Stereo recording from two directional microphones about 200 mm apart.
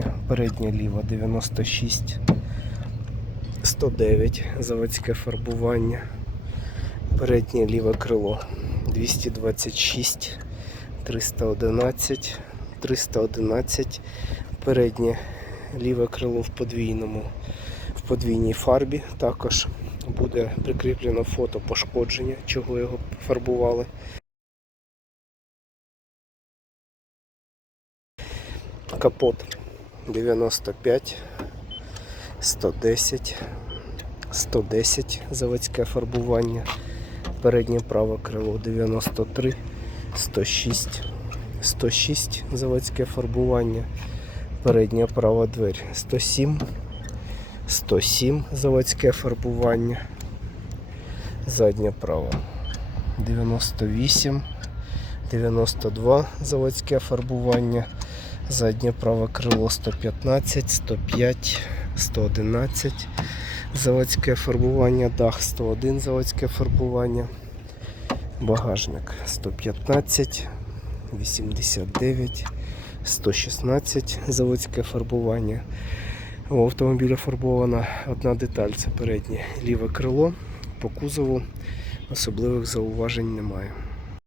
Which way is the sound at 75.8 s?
10° right (ahead or behind).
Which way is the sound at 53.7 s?
5° right (ahead or behind).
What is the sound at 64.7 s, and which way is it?
Speech, 10° right (ahead or behind).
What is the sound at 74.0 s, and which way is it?
Speech, 15° right (ahead or behind).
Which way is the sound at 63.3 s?
15° right (ahead or behind).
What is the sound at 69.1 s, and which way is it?
Speech, 10° right (ahead or behind).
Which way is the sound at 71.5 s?
10° right (ahead or behind).